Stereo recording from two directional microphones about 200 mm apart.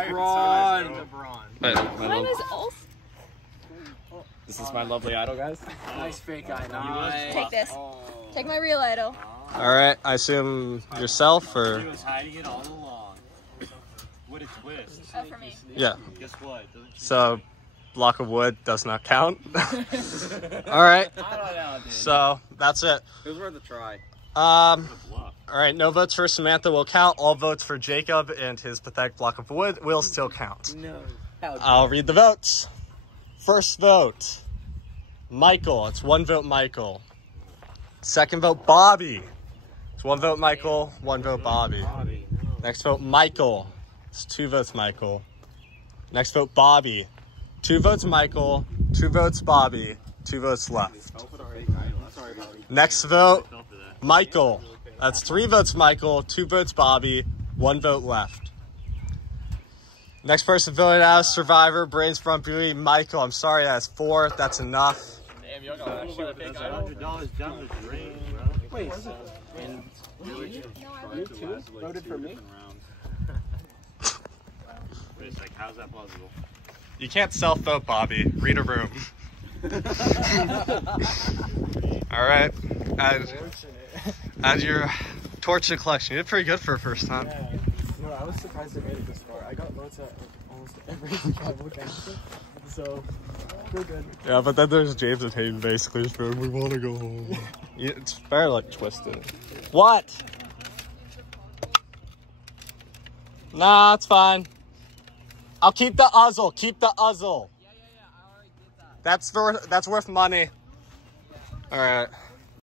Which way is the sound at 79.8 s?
10° left (ahead or behind).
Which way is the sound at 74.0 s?
Centre (ahead or behind).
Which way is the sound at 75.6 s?
5° right (ahead or behind).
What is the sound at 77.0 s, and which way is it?
Speech, centre (ahead or behind).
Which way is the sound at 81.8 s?
30° left (ahead or behind).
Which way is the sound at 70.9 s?
15° left (ahead or behind).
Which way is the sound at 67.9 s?
Centre (ahead or behind).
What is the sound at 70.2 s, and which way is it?
Speech, 5° left (ahead or behind).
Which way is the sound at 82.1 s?
5° left (ahead or behind).